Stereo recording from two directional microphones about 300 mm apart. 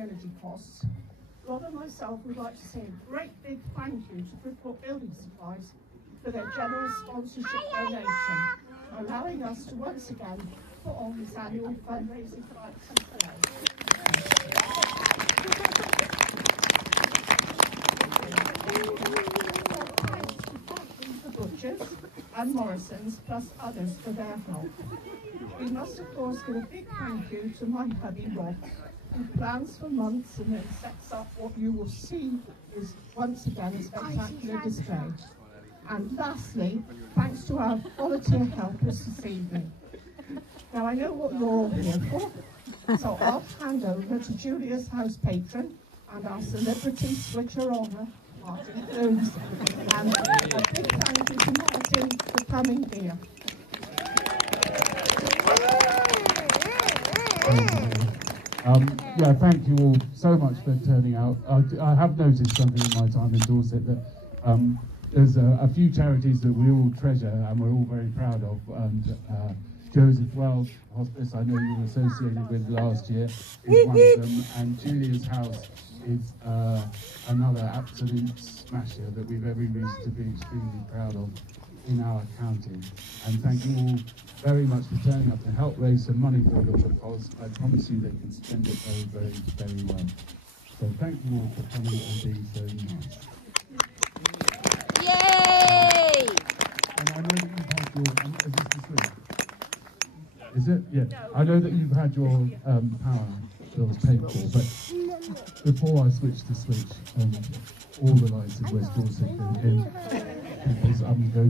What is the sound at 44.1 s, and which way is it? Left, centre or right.
A woman's voice, centre.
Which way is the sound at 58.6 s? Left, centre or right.
Centre.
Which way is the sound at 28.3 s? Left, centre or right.
Right.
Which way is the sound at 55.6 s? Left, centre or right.
Left.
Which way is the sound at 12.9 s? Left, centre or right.
Left.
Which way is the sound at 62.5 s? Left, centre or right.
Right.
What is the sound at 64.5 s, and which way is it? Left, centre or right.
Speech, centre.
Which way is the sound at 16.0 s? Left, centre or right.
Left.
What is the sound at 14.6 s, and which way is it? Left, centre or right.
Run, left.